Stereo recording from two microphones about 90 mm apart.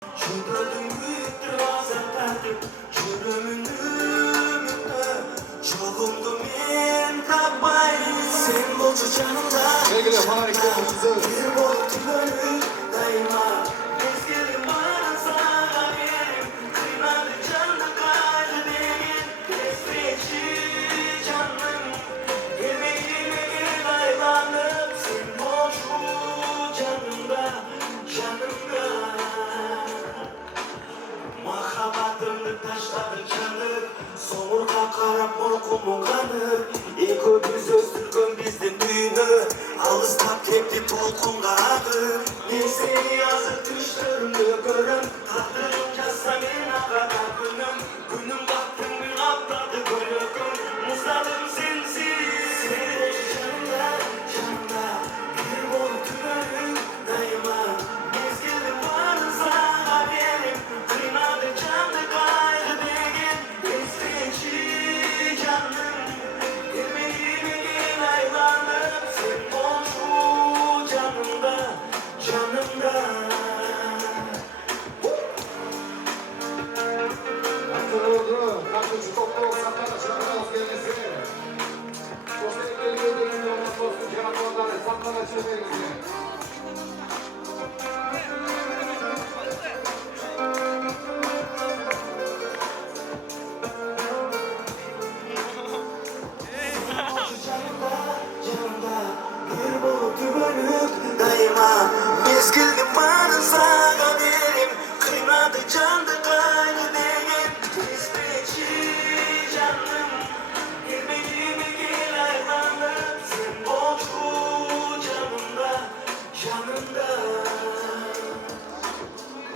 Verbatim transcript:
Sevgili harikalarımızı İko düz özdürgün bizden düğünü Alыстap tepti tolkunga adı Men seni yazık düşlerimde görüm Tadırım yazsa men akada günüm Günüm baktın bir kaptadı gönlüm Muzadım sensiz Sen canımda, canımda Bir bol tümenim daima Mezgilim varsa benim Kıymadı canlı gayrı degin Esfeci canım Kaçıncı toplu saklara çıkarmaz gelmesi. Sosyal medyada yayınlanan sosyal cevaplardan saklara çıkarmaz. Bir bulut dübönük daima mezgildim varsa kaderim kıymadı candı gayrı değil İsveç'i canım Girmeyimi gel ayranım Sen boşu canımda canımda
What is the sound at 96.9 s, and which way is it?
Music, 15° right (ahead or behind).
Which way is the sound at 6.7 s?
30° right (ahead or behind).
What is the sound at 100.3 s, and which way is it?
Music, 30° right (ahead or behind).